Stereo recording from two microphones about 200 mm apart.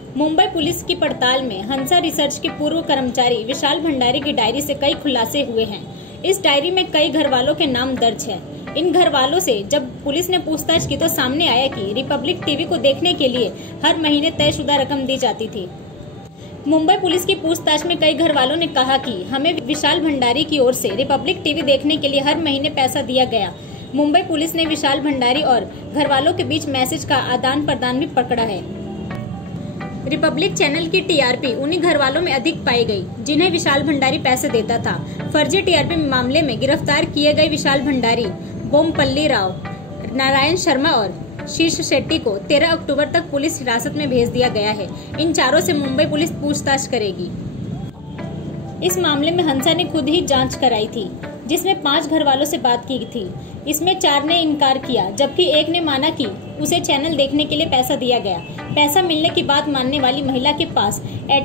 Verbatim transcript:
Mumbai police की पड़ताल में हंसा रिसर्च के पूर्व कर्मचारी विशाल भंडारी की डायरी से कई खुलासे हुए हैं। इस डायरी में कई घर वालों के नाम दर्ज हैं। इन घर वालों से जब पुलिस ने पूछताछ की तो सामने आया कि रिपब्लिक टीवी को देखने के लिए हर महीने तयशुदा रकम दी जाती थी। मुंबई पुलिस की पूछताछ में कई घर वालों ने कहा कि हमें विशाल भंडारी की ओर से रिपब्लिक टीवी देखने के लिए हर महीने पैसा दिया गया। मुंबई पुलिस ने विशाल भंडारी और घर वालों के बीच मैसेज का आदान प्रदान भी पकड़ा है। रिपब्लिक चैनल की टीआरपी उन्हीं घर वालों में अधिक पाई गई जिन्हें विशाल भंडारी पैसे देता था। फर्जी टीआरपी मामले में गिरफ्तार किए गए विशाल भंडारी, बोमपल्ली राव, नारायण शर्मा और शीर्ष शेट्टी को तेरह अक्टूबर तक पुलिस हिरासत में भेज दिया गया है। इन चारों से मुंबई पुलिस पूछताछ करेगी। इस मामले में हंसा ने खुद ही जांच कराई थी, जिसमें पांच घर वालों से बात की थी। इसमें चार ने इनकार किया, जबकि एक ने माना कि उसे चैनल देखने के लिए पैसा दिया गया। पैसा मिलने की बात मानने वाली महिला के पास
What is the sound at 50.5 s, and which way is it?
A woman's voice, 40° left (ahead or behind).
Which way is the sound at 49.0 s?
40° left (ahead or behind).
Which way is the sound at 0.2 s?
40° left (ahead or behind).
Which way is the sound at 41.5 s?
40° left (ahead or behind).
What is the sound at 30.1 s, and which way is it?
A woman's voice, 40° left (ahead or behind).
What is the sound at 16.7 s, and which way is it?
A woman's voice, 40° left (ahead or behind).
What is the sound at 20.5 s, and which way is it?
A woman's voice, 40° left (ahead or behind).